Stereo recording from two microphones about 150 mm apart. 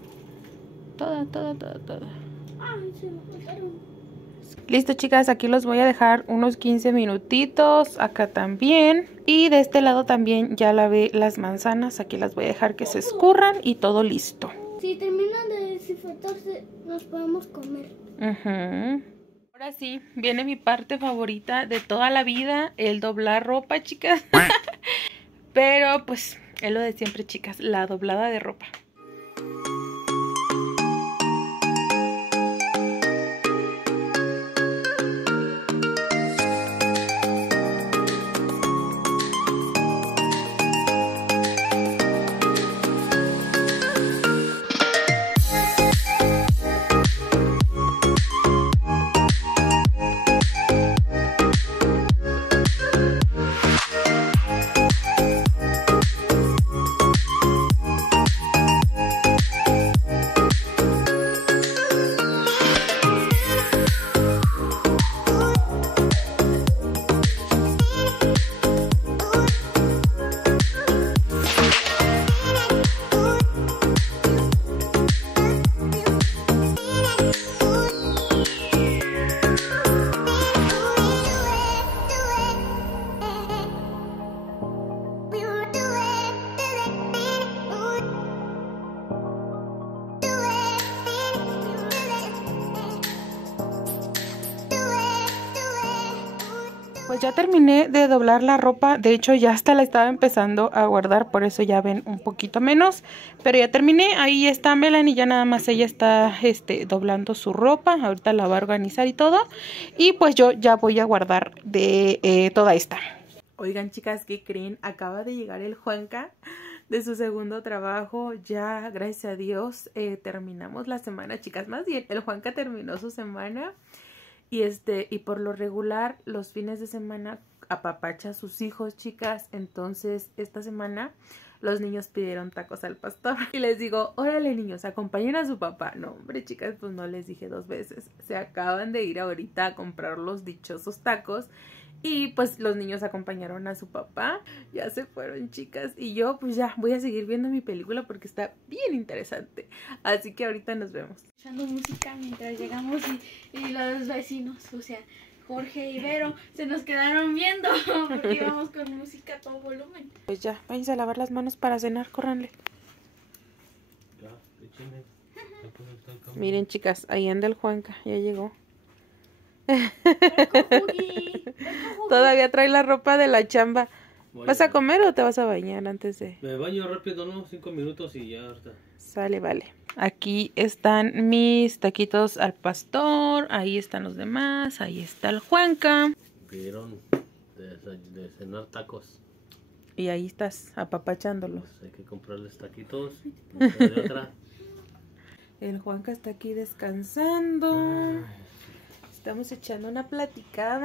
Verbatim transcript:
Toda, toda, toda, toda. Ay, se me cortaron. Listo, chicas, aquí los voy a dejar unos quince minutitos. Acá también. Y de este lado también ya lavé las manzanas. Aquí las voy a dejar que se escurran y todo listo. Si terminan de desinfectarse, nos podemos comer. Uh-huh. Ahora sí, viene mi parte favorita de toda la vida, el doblar ropa, chicas. Pero pues es lo de siempre, chicas, la doblada de ropa. Pues ya terminé de doblar la ropa, de hecho ya hasta la estaba empezando a guardar, por eso ya ven un poquito menos, pero ya terminé. Ahí está Melanie, ya nada más ella está este, doblando su ropa, ahorita la va a organizar y todo, y pues yo ya voy a guardar de eh, toda esta. Oigan, chicas, ¿qué creen? Acaba de llegar el Juanca de su segundo trabajo. Ya, gracias a Dios, eh, terminamos la semana, chicas, más bien el Juanca terminó su semana. Y este, y por lo regular, los fines de semana apapacha a sus hijos, chicas. Entonces, esta semana los niños pidieron tacos al pastor. Y les digo, órale niños, acompañen a su papá. No, hombre, chicas, pues no les dije dos veces. Se acaban de ir ahorita a comprar los dichosos tacos. Y pues los niños acompañaron a su papá. Ya se fueron, chicas. Y yo pues ya voy a seguir viendo mi película porque está bien interesante. Así que ahorita nos vemos. Escuchando música mientras llegamos y, y los vecinos, o sea, Jorge y Vero, se nos quedaron viendo porque íbamos con música a todo volumen. Pues ya, váyanse a lavar las manos para cenar, córranle. Miren, chicas, ahí anda el Juanca, ya llegó. Todavía trae la ropa de la chamba. ¿Vas a comer o te vas a bañar antes de...? Me baño rápido, ¿no? Cinco minutos y ya ahorita. Sale, vale. Aquí están mis taquitos al pastor. Ahí están los demás. Ahí está el Juanca. Pidieron de, de cenar tacos. Y ahí estás apapachándolos. Pues hay que comprarles taquitos. De otra. El Juanca está aquí descansando. Ay. Estamos echando una platicada.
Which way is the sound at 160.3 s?
20° right (ahead or behind).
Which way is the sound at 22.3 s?
15° left (ahead or behind).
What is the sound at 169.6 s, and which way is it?
Speech, 20° right (ahead or behind).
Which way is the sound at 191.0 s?
20° left (ahead or behind).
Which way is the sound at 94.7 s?
Centre (ahead or behind).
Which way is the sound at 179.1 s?
20° right (ahead or behind).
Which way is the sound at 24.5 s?
15° left (ahead or behind).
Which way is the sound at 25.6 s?
25° left (ahead or behind).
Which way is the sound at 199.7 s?
35° left (ahead or behind).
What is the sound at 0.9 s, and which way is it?
Speech, centre (ahead or behind).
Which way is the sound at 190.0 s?
Centre (ahead or behind).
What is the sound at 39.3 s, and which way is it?
Music, centre (ahead or behind).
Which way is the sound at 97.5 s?
5° left (ahead or behind).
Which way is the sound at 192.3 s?
5° left (ahead or behind).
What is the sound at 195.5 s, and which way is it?
Speech, 90° left.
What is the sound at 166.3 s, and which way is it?
Speech, 35° right (ahead or behind).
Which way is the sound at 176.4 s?
5° left (ahead or behind).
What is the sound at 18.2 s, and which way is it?
Speech, 10° left (ahead or behind).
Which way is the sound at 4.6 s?
10° left (ahead or behind).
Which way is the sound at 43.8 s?
Centre (ahead or behind).